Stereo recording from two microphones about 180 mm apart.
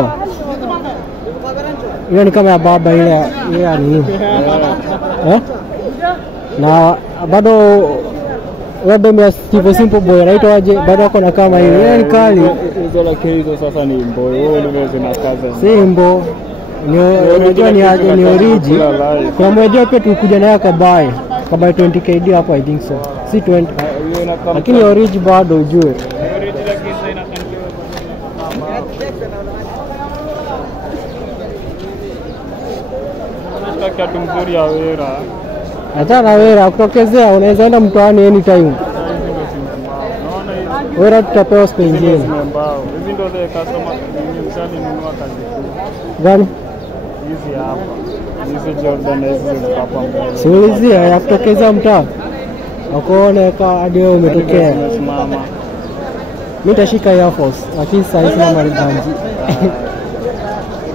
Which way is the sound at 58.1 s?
45° left (ahead or behind).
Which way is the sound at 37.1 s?
30° left (ahead or behind).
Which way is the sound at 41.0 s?
20° left (ahead or behind).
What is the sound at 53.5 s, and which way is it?
Speech, 45° left (ahead or behind).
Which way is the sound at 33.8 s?
5° left (ahead or behind).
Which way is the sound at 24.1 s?
15° left (ahead or behind).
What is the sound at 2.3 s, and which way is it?
Speech, 35° left (ahead or behind).